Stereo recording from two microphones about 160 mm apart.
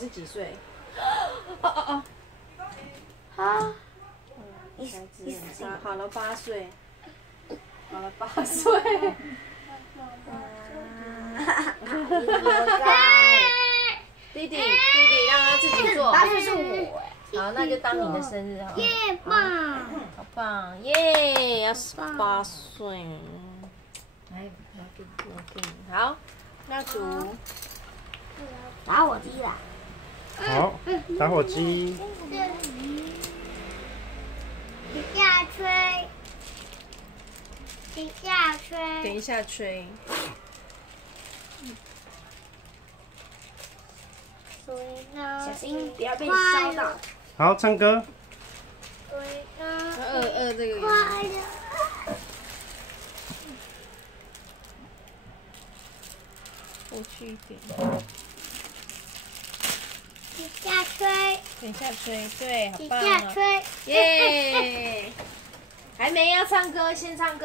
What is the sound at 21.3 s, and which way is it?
Speech, 25° left (ahead or behind).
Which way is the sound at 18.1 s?
15° left (ahead or behind).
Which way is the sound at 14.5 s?
5° left (ahead or behind).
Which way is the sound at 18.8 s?
Centre (ahead or behind).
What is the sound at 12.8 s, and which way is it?
Baby cry, 10° left (ahead or behind).